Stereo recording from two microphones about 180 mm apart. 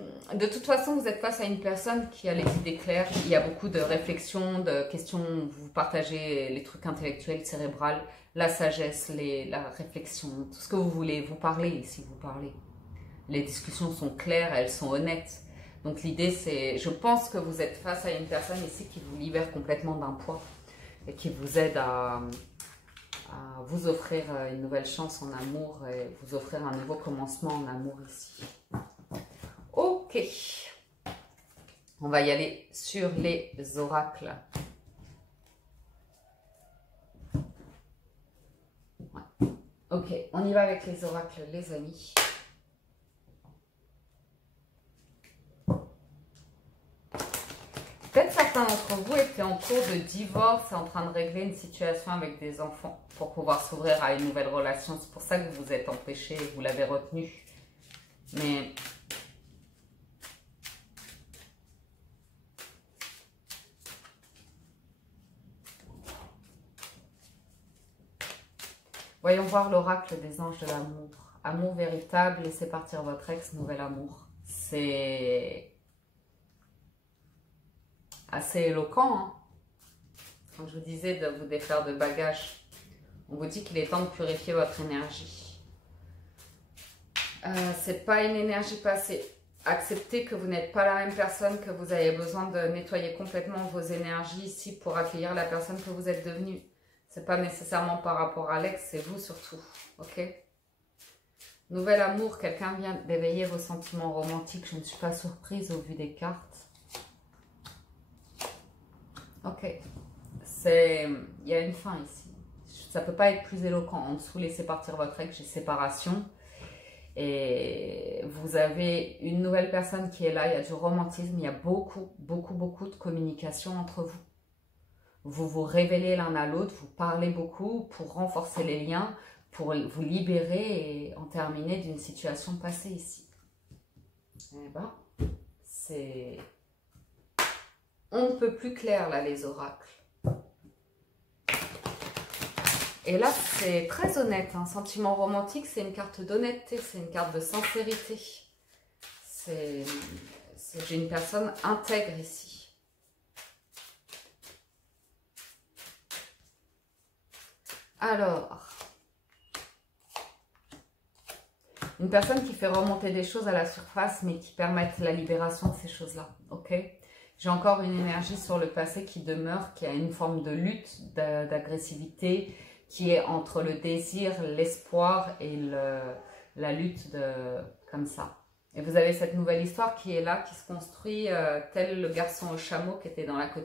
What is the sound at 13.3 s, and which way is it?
A woman's voice, centre (ahead or behind).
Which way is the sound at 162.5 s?
15° left (ahead or behind).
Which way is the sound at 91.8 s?
Centre (ahead or behind).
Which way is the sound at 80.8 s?
Centre (ahead or behind).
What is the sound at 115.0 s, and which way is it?
Speech, 15° left (ahead or behind).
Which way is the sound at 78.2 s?
5° left (ahead or behind).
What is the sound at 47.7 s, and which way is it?
Clip-clop, centre (ahead or behind).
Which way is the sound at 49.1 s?
Centre (ahead or behind).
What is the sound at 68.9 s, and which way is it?
Speech, 10° left (ahead or behind).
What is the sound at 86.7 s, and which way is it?
Speech, centre (ahead or behind).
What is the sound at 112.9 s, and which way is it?
Speech, 15° left (ahead or behind).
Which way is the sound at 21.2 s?
5° left (ahead or behind).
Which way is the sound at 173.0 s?
15° left (ahead or behind).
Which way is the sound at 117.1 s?
10° left (ahead or behind).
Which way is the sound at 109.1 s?
15° left (ahead or behind).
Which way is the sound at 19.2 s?
Centre (ahead or behind).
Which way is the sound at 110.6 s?
10° left (ahead or behind).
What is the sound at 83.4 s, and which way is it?
Speech, centre (ahead or behind).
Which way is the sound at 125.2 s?
10° left (ahead or behind).